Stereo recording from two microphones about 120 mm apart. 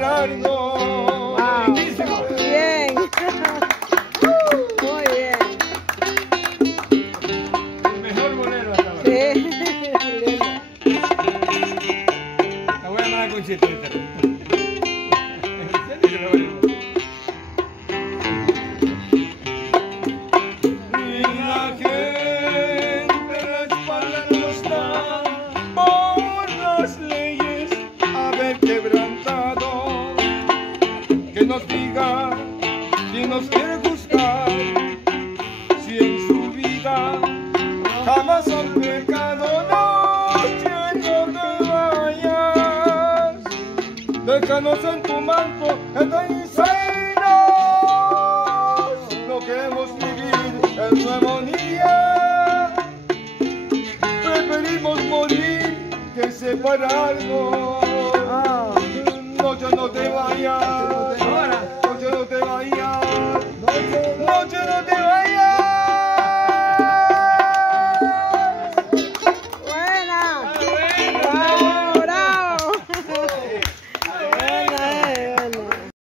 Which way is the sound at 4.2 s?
90° right.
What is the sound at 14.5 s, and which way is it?
Music, 55° right (ahead or behind).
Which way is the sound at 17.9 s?
25° right (ahead or behind).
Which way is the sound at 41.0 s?
50° right (ahead or behind).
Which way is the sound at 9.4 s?
50° right (ahead or behind).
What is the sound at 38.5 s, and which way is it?
Music, 55° right (ahead or behind).